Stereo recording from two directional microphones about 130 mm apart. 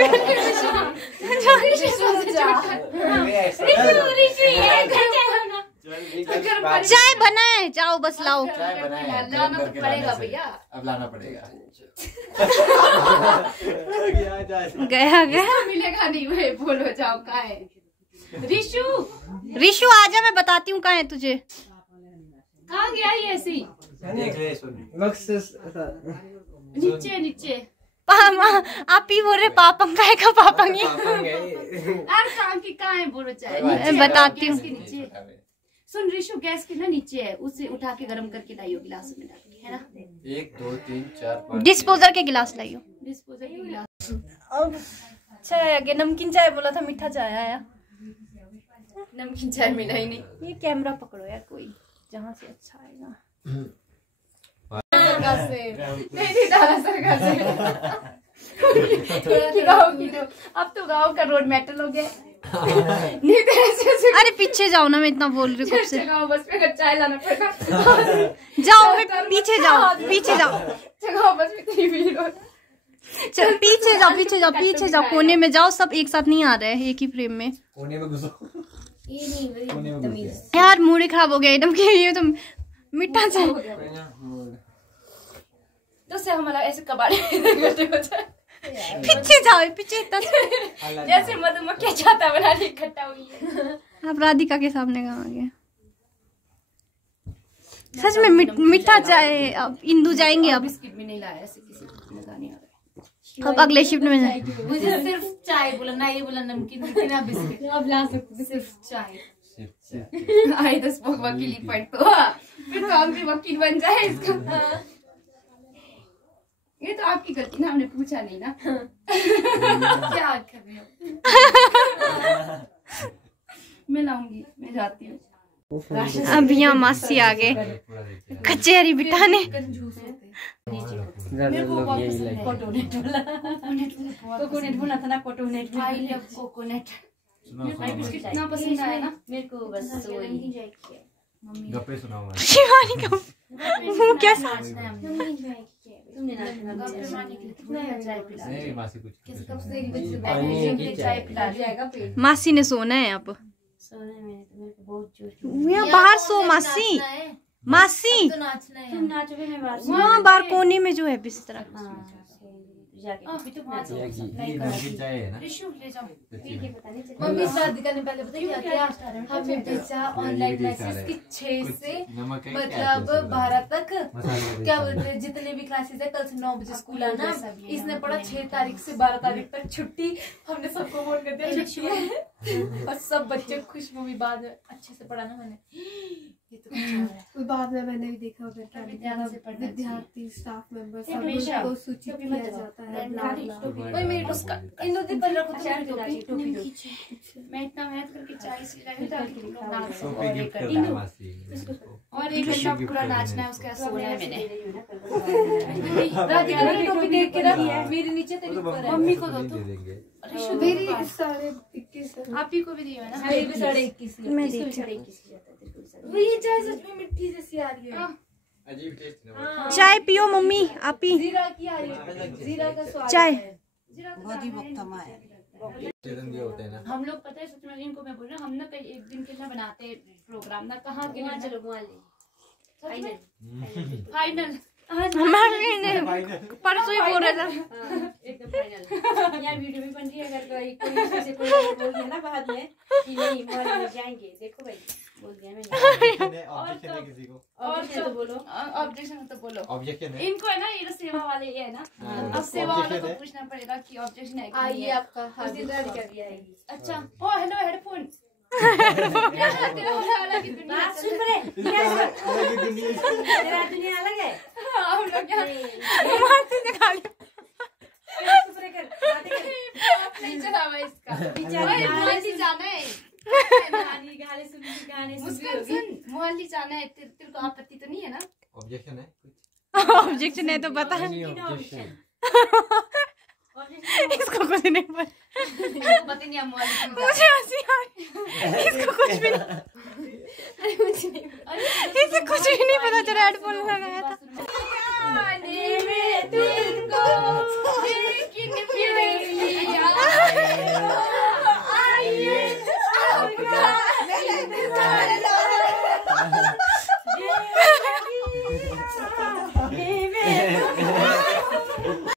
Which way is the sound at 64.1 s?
5° left (ahead or behind).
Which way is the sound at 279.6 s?
10° left (ahead or behind).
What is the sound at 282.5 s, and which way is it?
Giggle, 25° left (ahead or behind).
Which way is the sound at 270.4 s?
30° left (ahead or behind).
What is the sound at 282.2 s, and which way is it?
Laughter, 5° left (ahead or behind).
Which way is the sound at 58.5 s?
90° right.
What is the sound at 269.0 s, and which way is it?
Chuckle, 5° left (ahead or behind).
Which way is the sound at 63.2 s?
65° right (ahead or behind).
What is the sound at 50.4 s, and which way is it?
A woman's voice, 20° right (ahead or behind).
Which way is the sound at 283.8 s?
5° left (ahead or behind).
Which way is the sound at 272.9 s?
10° left (ahead or behind).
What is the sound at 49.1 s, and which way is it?
A woman's voice, 35° left (ahead or behind).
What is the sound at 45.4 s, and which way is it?
A woman's voice, 15° right (ahead or behind).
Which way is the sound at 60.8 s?
10° right (ahead or behind).